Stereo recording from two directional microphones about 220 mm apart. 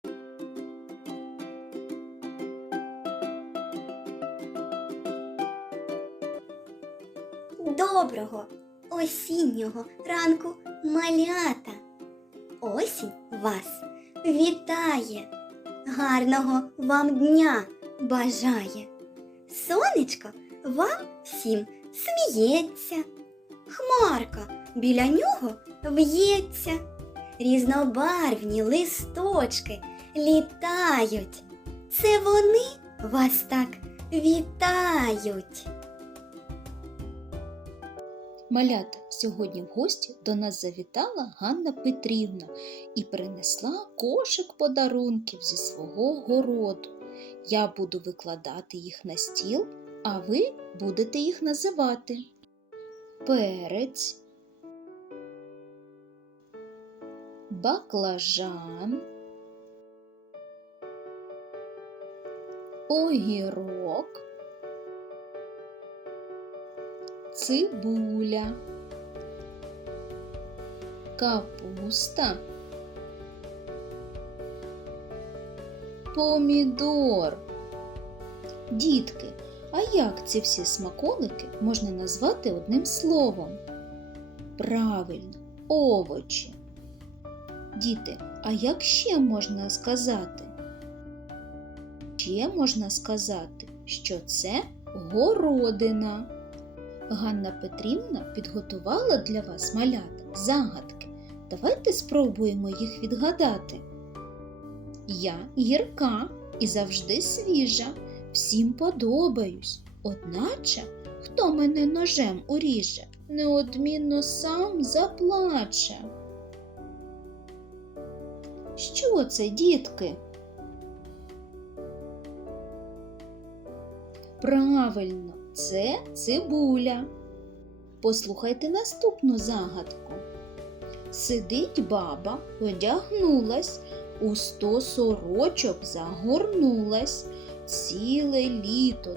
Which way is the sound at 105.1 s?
35° right (ahead or behind).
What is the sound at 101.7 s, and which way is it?
Speech, 35° right (ahead or behind).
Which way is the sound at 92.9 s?
35° right (ahead or behind).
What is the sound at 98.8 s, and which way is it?
Speech, 35° right (ahead or behind).